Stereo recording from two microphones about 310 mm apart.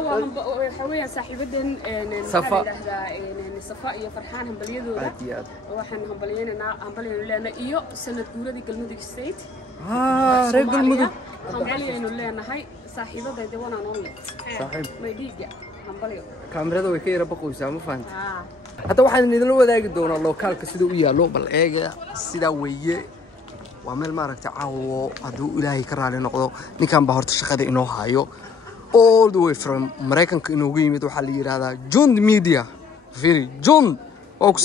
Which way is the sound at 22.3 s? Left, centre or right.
Centre.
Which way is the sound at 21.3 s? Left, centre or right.
Left.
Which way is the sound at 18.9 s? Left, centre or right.
Centre.